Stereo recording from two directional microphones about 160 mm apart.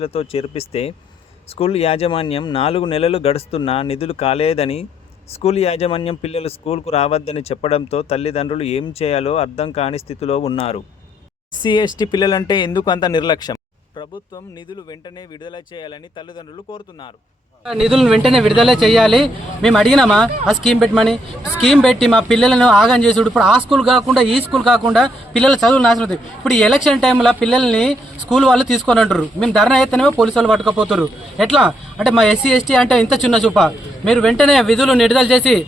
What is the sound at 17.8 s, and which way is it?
Speech, centre (ahead or behind).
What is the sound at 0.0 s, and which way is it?
Speech, 35° left (ahead or behind).